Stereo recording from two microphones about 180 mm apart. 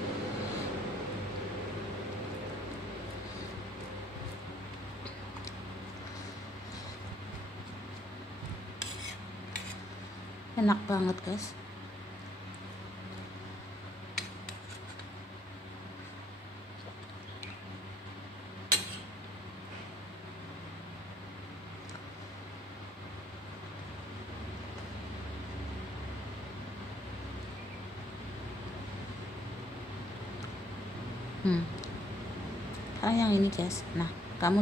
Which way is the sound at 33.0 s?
20° left (ahead or behind).